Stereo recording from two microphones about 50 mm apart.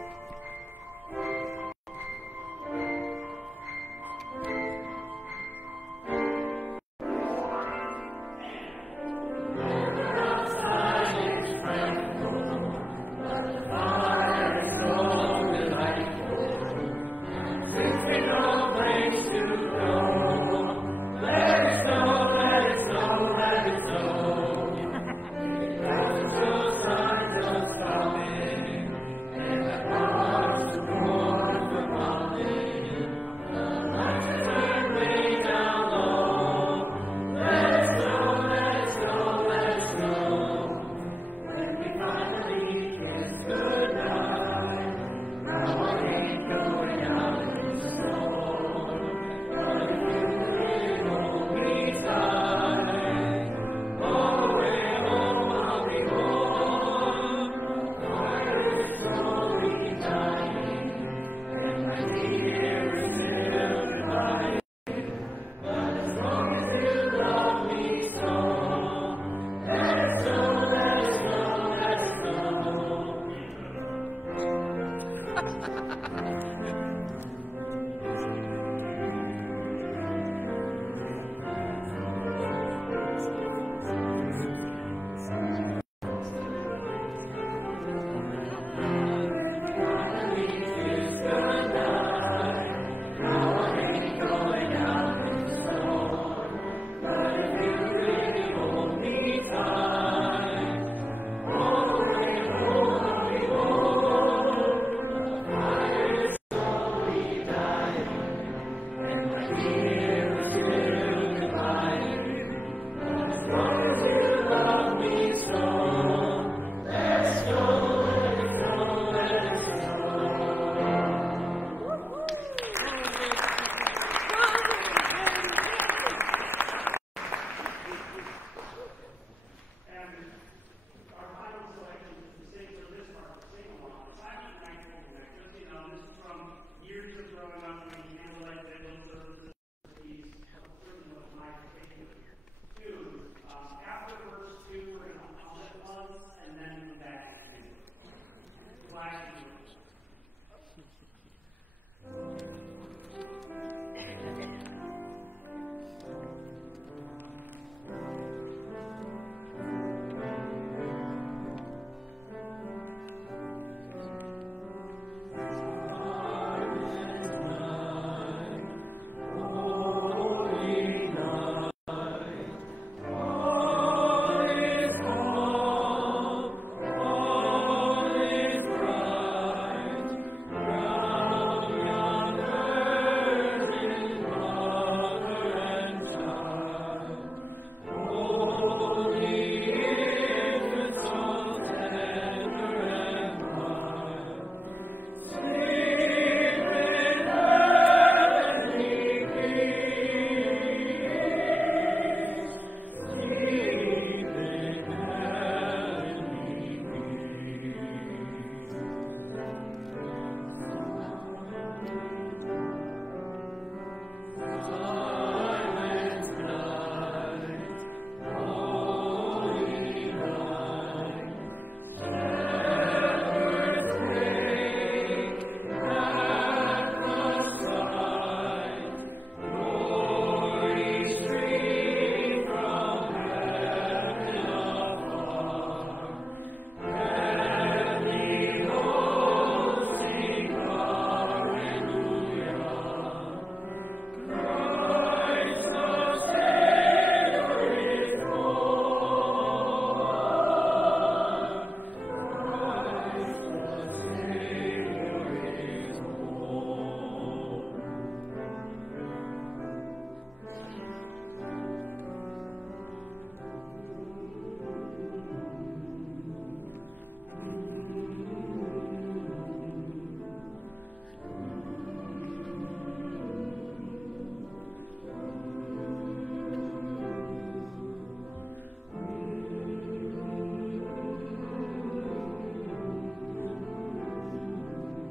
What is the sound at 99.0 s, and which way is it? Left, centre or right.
Choir, left.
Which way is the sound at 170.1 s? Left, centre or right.
Left.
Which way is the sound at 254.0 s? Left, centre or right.
Left.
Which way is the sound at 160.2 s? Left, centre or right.
Centre.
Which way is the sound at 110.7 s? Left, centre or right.
Left.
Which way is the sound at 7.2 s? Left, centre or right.
Left.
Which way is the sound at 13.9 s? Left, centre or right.
Left.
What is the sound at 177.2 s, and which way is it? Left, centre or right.
Music, left.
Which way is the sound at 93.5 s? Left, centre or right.
Left.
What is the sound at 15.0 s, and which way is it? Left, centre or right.
Music, left.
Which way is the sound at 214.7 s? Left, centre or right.
Left.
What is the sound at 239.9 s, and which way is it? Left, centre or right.
Music, left.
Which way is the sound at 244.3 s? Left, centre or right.
Left.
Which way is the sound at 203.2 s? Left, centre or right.
Left.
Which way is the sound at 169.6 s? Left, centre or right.
Right.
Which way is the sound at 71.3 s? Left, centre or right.
Left.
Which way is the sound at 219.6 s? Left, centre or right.
Left.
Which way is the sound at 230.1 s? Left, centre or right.
Left.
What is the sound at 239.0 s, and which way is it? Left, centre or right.
Choir, left.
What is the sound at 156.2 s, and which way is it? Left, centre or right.
Music, right.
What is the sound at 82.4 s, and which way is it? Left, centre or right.
Music, left.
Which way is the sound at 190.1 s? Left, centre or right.
Left.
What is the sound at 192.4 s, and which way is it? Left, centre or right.
Music, left.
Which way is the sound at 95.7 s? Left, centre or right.
Left.